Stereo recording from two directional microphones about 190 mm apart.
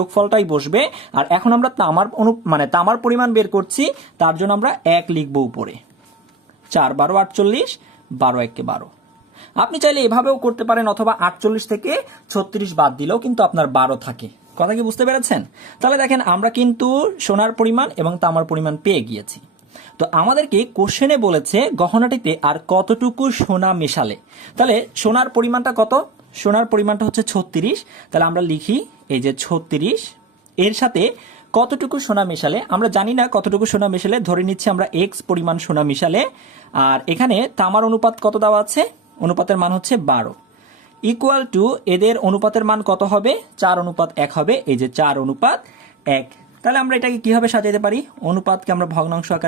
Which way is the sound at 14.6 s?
45° right (ahead or behind).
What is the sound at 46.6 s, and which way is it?
Speech, 50° right (ahead or behind).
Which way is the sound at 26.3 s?
40° right (ahead or behind).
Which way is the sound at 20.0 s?
40° right (ahead or behind).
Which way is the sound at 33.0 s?
35° right (ahead or behind).